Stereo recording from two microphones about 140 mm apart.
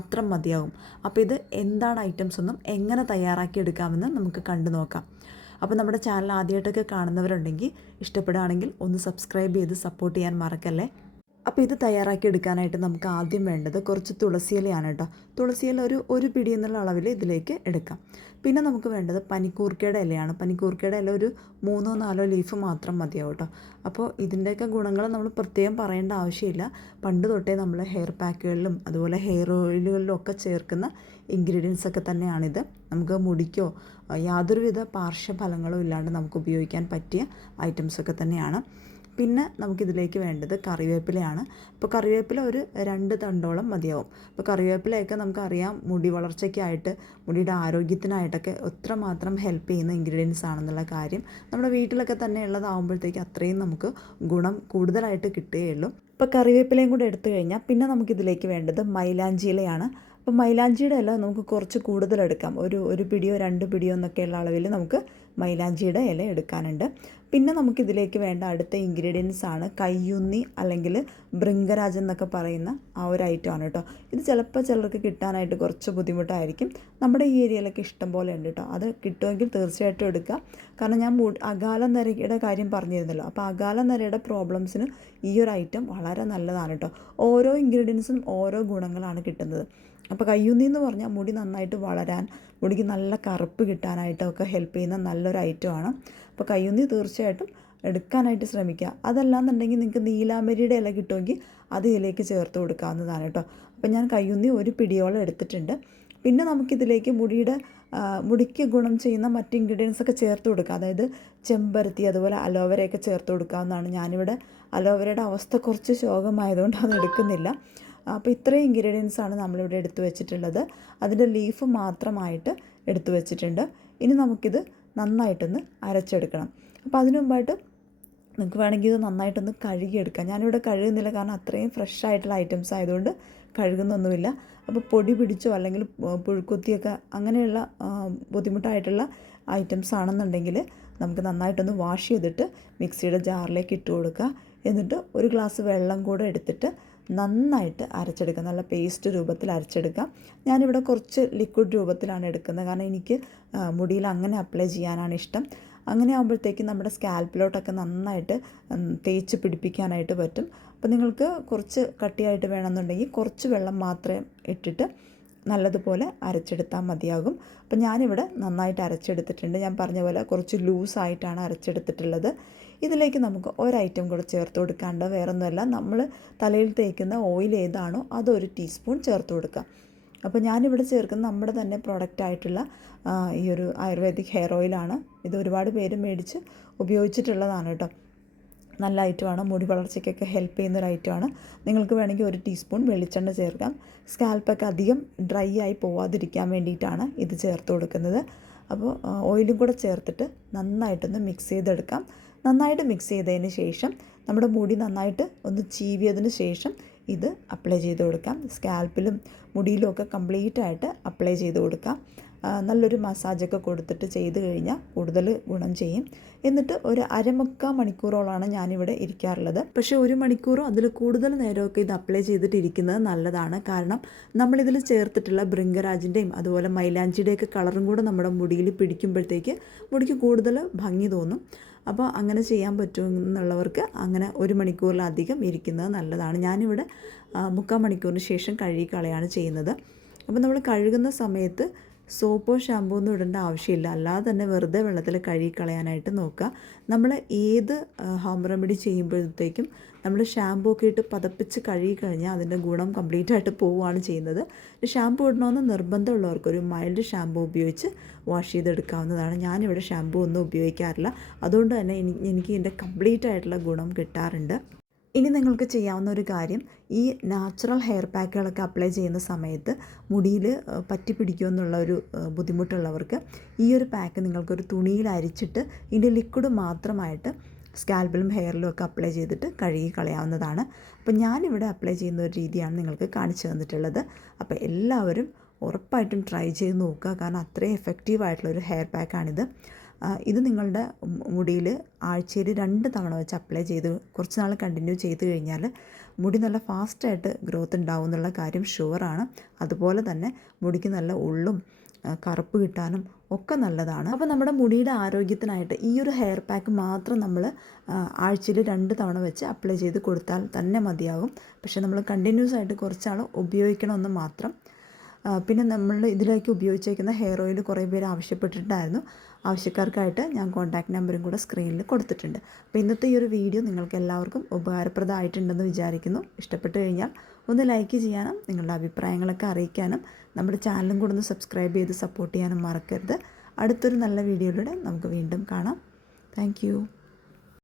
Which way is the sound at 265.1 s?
25° left (ahead or behind).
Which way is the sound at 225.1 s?
45° left (ahead or behind).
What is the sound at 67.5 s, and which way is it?
A woman's voice, 25° left (ahead or behind).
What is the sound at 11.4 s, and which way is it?
Speech, 35° left (ahead or behind).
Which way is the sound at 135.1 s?
30° left (ahead or behind).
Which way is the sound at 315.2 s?
30° left (ahead or behind).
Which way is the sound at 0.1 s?
40° left (ahead or behind).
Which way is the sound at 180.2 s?
30° left (ahead or behind).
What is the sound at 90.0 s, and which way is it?
Speech, 35° left (ahead or behind).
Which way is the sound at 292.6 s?
25° left (ahead or behind).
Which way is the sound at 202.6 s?
25° left (ahead or behind).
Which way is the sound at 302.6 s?
20° left (ahead or behind).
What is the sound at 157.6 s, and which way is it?
A woman's voice, 30° left (ahead or behind).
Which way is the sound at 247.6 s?
45° left (ahead or behind).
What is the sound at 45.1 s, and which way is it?
A woman's voice, 30° left (ahead or behind).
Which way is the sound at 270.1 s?
20° left (ahead or behind).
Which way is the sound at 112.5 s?
30° left (ahead or behind).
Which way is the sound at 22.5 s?
30° left (ahead or behind).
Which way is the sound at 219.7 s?
45° left (ahead or behind).